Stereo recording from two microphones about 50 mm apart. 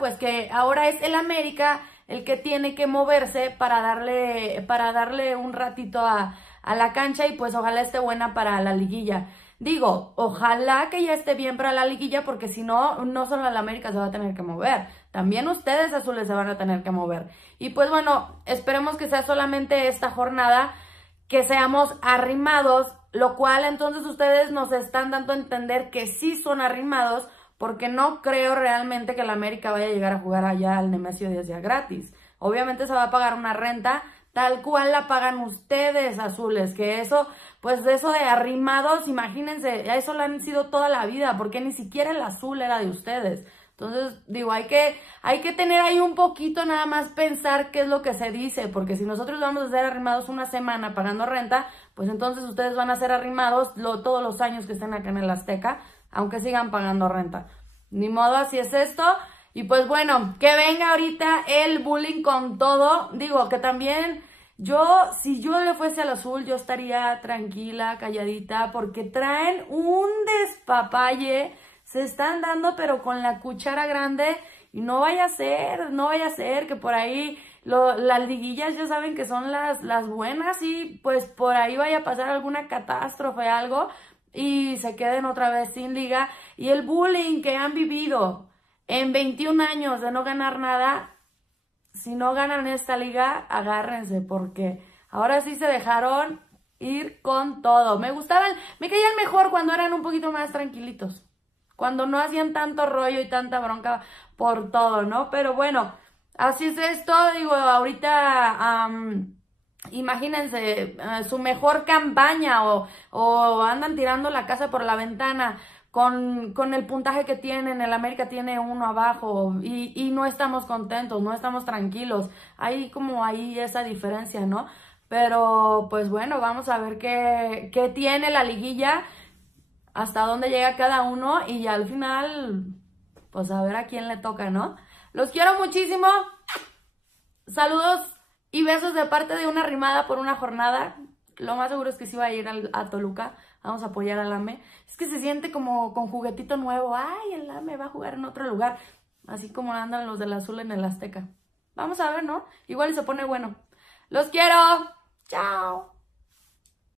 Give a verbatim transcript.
pues que ahora es el América el que tiene que moverse para darle, para darle un ratito a, a la cancha y pues ojalá esté buena para la liguilla. Digo, ojalá que ya esté bien para la liguilla porque si no, no solo el América se va a tener que mover, también ustedes azules se van a tener que mover. Y pues bueno, esperemos que sea solamente esta jornada, que seamos arrimados, lo cual entonces ustedes nos están dando a entender que sí son arrimados, porque no creo realmente que el América vaya a llegar a jugar allá al Nemesio diez ya gratis. Obviamente se va a pagar una renta, tal cual la pagan ustedes azules, que eso, pues eso de arrimados, imagínense, eso lo han sido toda la vida, porque ni siquiera el azul era de ustedes. Entonces, digo, hay que, hay que tener ahí un poquito nada más pensar qué es lo que se dice, porque si nosotros vamos a ser arrimados una semana pagando renta, pues entonces ustedes van a ser arrimados lo, todos los años que estén acá en el Azteca, aunque sigan pagando renta. Ni modo, así es esto. Y pues bueno, que venga ahorita el bullying con todo. Digo, que también yo, si yo le fuese al azul, yo estaría tranquila, calladita, porque traen un despapalle. Se están dando, pero con la cuchara grande. Y no vaya a ser, no vaya a ser que por ahí lo, las liguillas ya saben que son las, las buenas y pues por ahí vaya a pasar alguna catástrofe, algo, y se queden otra vez sin liga. Y el bullying que han vivido en veintiún años de no ganar nada, si no ganan esta liga, agárrense, porque ahora sí se dejaron ir con todo. Me gustaban, me caían mejor cuando eran un poquito más tranquilitos, cuando no hacían tanto rollo y tanta bronca por todo, ¿no? Pero bueno, así es esto. Digo, ahorita... Um, imagínense, uh, su mejor campaña o, o andan tirando la casa por la ventana con, con el puntaje que tienen. El América tiene uno abajo y, y no estamos contentos, no estamos tranquilos. Hay como ahí esa diferencia, ¿no? Pero pues bueno, vamos a ver qué, qué tiene la liguilla, hasta dónde llega cada uno y ya al final, pues a ver a quién le toca, ¿no? Los quiero muchísimo. Saludos y besos de parte de una arrimada por una jornada. Lo más seguro es que sí va a ir al, a Toluca. Vamos a apoyar al A M E. Es que se siente como con juguetito nuevo. Ay, el A M E va a jugar en otro lugar. Así como andan los del azul en el Azteca. Vamos a ver, ¿no? Igual se pone bueno. Los quiero. Chao.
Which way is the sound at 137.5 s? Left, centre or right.
Right.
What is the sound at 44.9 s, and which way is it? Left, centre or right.
A woman's voice, right.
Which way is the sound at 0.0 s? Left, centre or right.
Right.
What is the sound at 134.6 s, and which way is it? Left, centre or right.
A woman's voice, right.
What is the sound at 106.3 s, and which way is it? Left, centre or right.
A woman's voice, right.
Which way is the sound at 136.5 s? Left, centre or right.
Right.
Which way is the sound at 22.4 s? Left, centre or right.
Right.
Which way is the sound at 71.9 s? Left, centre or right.
Right.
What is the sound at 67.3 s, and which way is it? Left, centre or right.
A woman's voice, right.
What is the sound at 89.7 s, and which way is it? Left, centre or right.
A woman's voice, right.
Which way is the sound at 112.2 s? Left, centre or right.
Right.